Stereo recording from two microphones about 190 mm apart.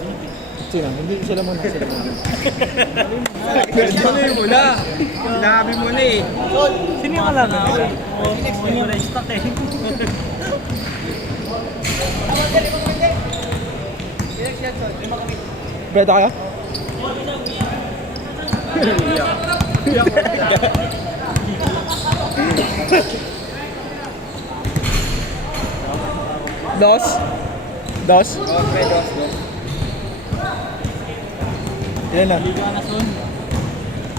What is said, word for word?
Sino? Hindi sila muna. Sila muna. Sino mo na? Sinabi mo na eh. Sino yung alam na? Hindi mo na i-stock eh. Beta kaya? Dos? Dos? Okay, dos, dos. Yan na.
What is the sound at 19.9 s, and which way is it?
Speech, 15° left (ahead or behind).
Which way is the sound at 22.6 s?
45° left (ahead or behind).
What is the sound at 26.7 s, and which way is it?
A man's voice, 55° left (ahead or behind).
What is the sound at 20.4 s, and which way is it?
Speech, 30° left (ahead or behind).